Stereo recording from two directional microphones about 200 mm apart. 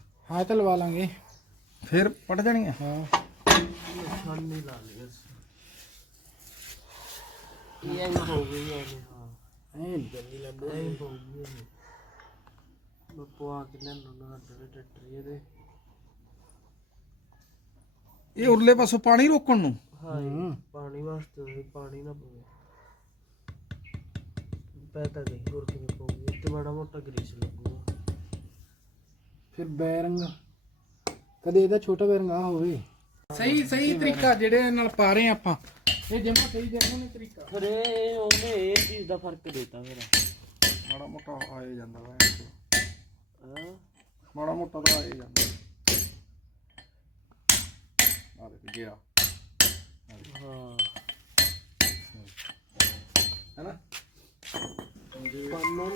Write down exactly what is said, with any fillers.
ਹਾਂ ਤਾਂ ਲਵਾ ਲਾਂਗੇ ਫਿਰ ਪਟ ਜਾਣੀਆਂ। ਹਾਂ ਛਾਨਣੀ ਲਾ ਲਈ ਬਸ ਇਹ ਐਂ ਹੋ ਗਈ ਹੈ। ਹਾਂ ਐਂ ਜਲਦੀ ਲੱਭ ਐਂ ਹੋ ਗਈ ਹੈ। ਮੈਂ ਪਵਾ ਕੇ ਲੈਣਾ ਨਾ ਟਰੈਕਟਰ ਇਹਦੇ ਇਹ ਉਰਲੇ ਪਾਸੋਂ ਪਾਣੀ ਰੋਕਣ ਨੂੰ। ਹਾਂ ਪਾਣੀ ਵਾਸਤੇ ਪਾਣੀ ਨਾ ਪਵੇ ਪਤਾ ਨਹੀਂ ਹੋਰ ਕਿਵੇਂ ਪਊਗੀ। ਇੱਥੇ ਬੜਾ ਮੋਟਾ ਗਰੀਸ ਲੱਗੂਗਾ। ਫਿਰ ਬੈਰਿੰਗ ਕਦੇ ਇਹਦਾ ਛੋਟਾ ਬੈਰਿੰਗ ਆ ਹੋਵੇ। ਸਹੀ ਸਹੀ ਤਰੀਕਾ ਜਿਹੜੇ ਨਾਲ ਪਾ ਰਹੇ ਆਪਾਂ ਇਹ ਜਮਾ ਸਹੀ ਦੇਖੋ ਨੇ ਤਰੀਕਾ। ਫਿਰ ਇਹ ਉਹਨੇ ਇਹ ਚੀਜ਼ ਦਾ ਫਰਕ ਦੇਤਾ ਮੇਰਾ ਮਾੜਾ ਮੋਟਾ ਆਏ ਜਾਂਦਾ ਵਾ। ਹਾਂ ਮਾੜਾ ਮੋਟਾ ਤਾਂ ਆਏ ਜਾਂਦਾ। ਆ ਦੇਖ ਗਿਆ। ਹਾਂ ਹੈ ਨਾ।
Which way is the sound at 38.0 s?
25° right (ahead or behind).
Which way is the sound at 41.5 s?
10° left (ahead or behind).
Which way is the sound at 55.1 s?
15° left (ahead or behind).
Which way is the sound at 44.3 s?
10° left (ahead or behind).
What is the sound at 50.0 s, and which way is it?
Clink, centre (ahead or behind).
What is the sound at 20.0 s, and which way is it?
Speech, 5° right (ahead or behind).